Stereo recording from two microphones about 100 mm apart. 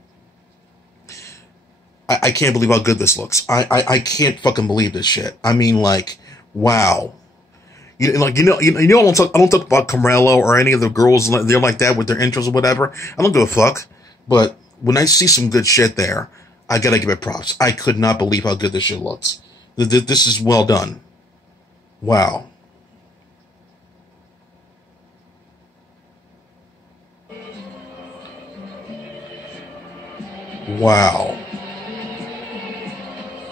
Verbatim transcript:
I, I can't believe how good this looks. I, I, I can't fucking believe this shit. I mean, like, wow. You, like, you know, you, you know, I don't talk, I don't talk about Carmella or any of the girls, they're like that with their intros or whatever. I don't give a fuck. But when I see some good shit there, I gotta give it props. I could not believe how good this shit looks. This is well done. Wow. Wow.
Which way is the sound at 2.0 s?
35° left (ahead or behind).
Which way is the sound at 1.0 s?
30° left (ahead or behind).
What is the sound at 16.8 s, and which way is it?
A man's voice, 35° left (ahead or behind).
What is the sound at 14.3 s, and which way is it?
Speech, 40° left (ahead or behind).